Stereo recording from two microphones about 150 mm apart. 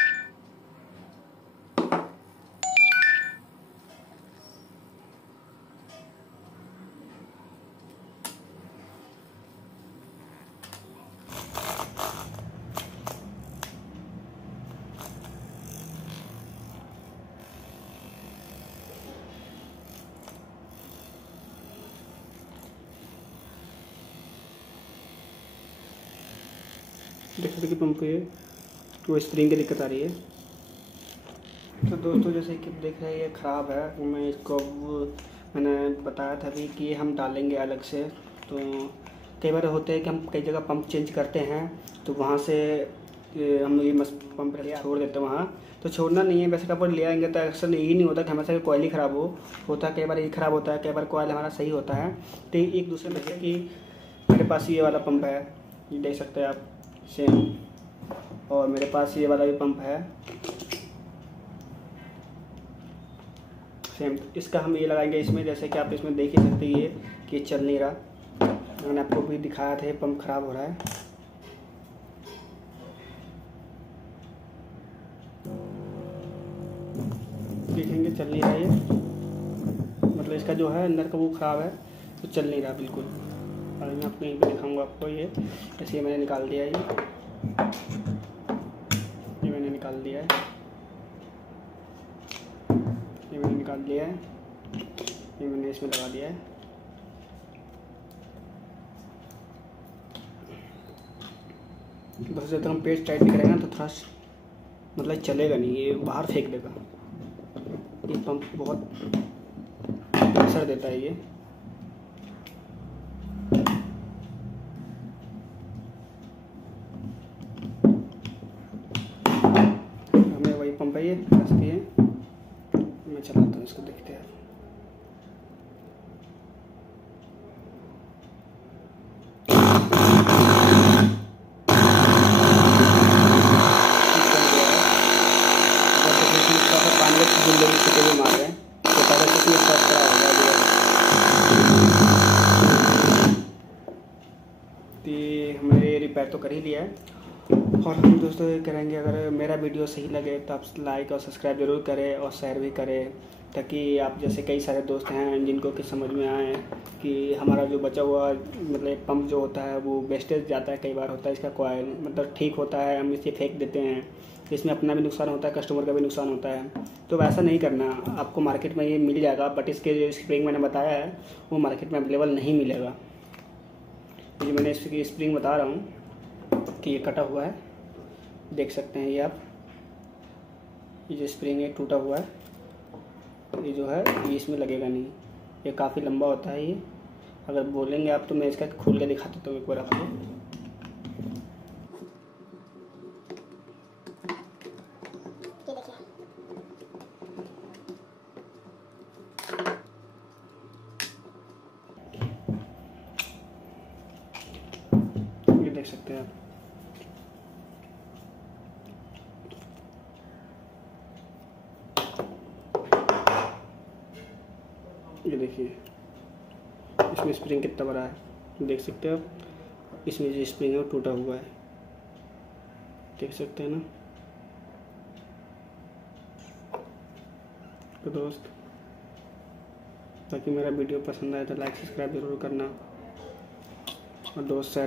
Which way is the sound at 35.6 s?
Centre (ahead or behind).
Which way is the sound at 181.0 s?
5° right (ahead or behind).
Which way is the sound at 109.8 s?
15° left (ahead or behind).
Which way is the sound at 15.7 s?
Centre (ahead or behind).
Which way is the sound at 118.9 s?
15° left (ahead or behind).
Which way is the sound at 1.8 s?
5° left (ahead or behind).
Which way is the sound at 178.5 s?
5° right (ahead or behind).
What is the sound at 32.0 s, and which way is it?
Speech, 5° right (ahead or behind).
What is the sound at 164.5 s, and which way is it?
Speech, 5° right (ahead or behind).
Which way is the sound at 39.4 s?
5° right (ahead or behind).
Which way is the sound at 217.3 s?
10° right (ahead or behind).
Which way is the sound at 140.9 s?
20° left (ahead or behind).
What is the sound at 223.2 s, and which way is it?
Speech, 10° right (ahead or behind).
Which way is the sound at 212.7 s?
30° left (ahead or behind).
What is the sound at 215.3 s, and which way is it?
Speech, 10° right (ahead or behind).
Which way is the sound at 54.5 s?
5° right (ahead or behind).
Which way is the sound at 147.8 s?
5° right (ahead or behind).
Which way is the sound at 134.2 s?
5° left (ahead or behind).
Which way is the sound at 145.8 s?
5° right (ahead or behind).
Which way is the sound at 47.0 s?
Centre (ahead or behind).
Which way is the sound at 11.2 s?
Centre (ahead or behind).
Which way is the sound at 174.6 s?
5° right (ahead or behind).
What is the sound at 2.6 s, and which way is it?
Ringtone, 10° right (ahead or behind).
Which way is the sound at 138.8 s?
25° left (ahead or behind).